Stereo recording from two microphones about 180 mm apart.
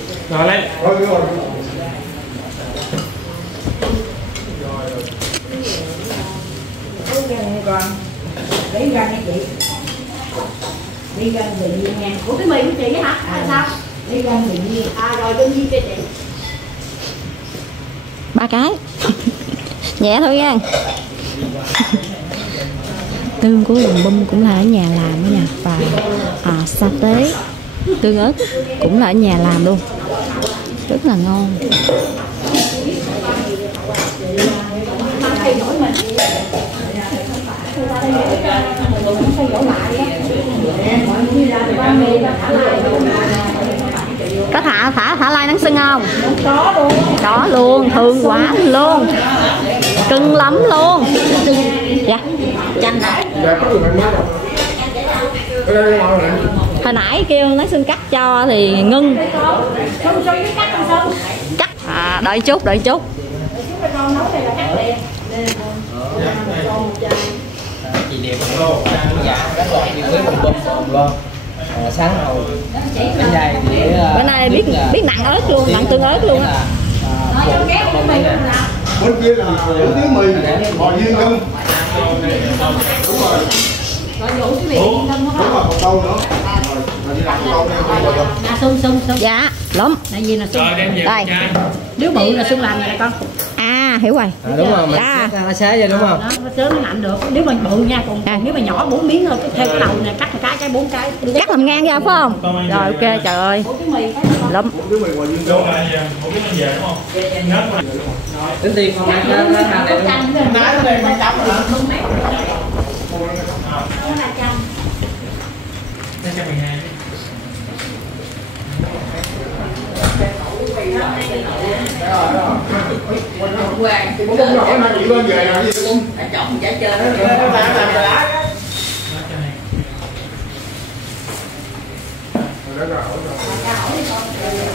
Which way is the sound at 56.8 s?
30° right (ahead or behind).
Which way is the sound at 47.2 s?
15° right (ahead or behind).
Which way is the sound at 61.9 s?
5° right (ahead or behind).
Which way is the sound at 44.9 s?
15° right (ahead or behind).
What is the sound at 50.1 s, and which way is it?
A woman's voice, 15° right (ahead or behind).